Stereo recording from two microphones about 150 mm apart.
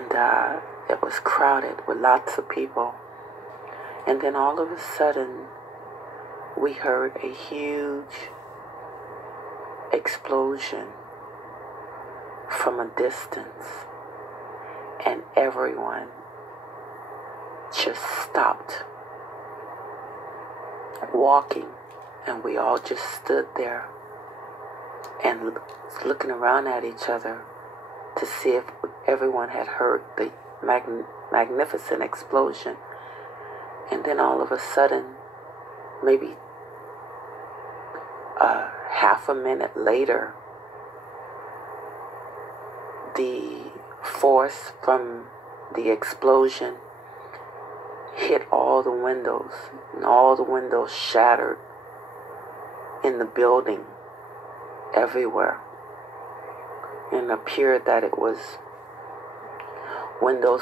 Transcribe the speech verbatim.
And uh, it was crowded with lots of people. And then all of a sudden, we heard a huge explosion from a distance. And everyone just stopped walking. And we all just stood there and look, looking around at each other to see if everyone had heard the mag- magnificent explosion. And then all of a sudden, maybe uh, half a minute later, the force from the explosion hit all the windows, and all the windows shattered in the building everywhere. And it appeared that it was windows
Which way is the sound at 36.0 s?
Centre (ahead or behind).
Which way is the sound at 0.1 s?
20° right (ahead or behind).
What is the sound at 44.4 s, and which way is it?
Speech, centre (ahead or behind).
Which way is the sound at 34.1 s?
5° right (ahead or behind).